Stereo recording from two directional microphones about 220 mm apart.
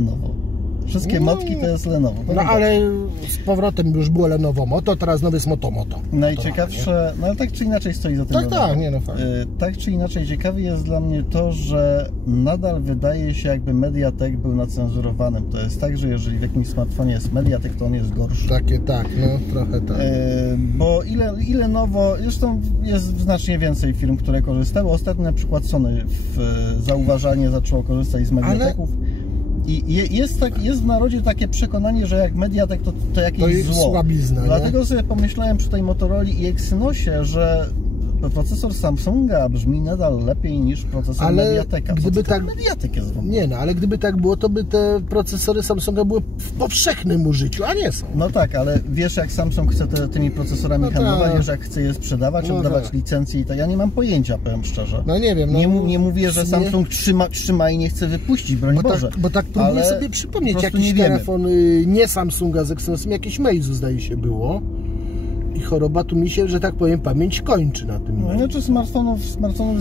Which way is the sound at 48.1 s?
15° left (ahead or behind).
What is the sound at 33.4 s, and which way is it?
Speech, 15° right (ahead or behind).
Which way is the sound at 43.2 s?
15° right (ahead or behind).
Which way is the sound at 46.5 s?
10° right (ahead or behind).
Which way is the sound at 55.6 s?
15° left (ahead or behind).